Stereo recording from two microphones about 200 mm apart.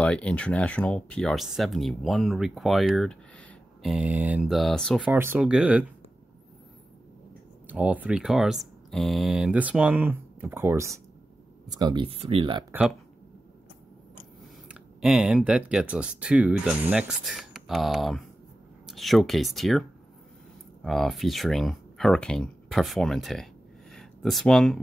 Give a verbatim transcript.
by International, P R seventy-one required, and uh, so far so good. All three cars. And this one, of course, it's gonna be three lap cup. And that gets us to the next uh, showcase tier, uh, featuring Hurricane Performante. This one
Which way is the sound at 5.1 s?
10° right (ahead or behind).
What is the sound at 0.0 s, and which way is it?
Speech, 5° left (ahead or behind).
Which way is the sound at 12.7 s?
10° right (ahead or behind).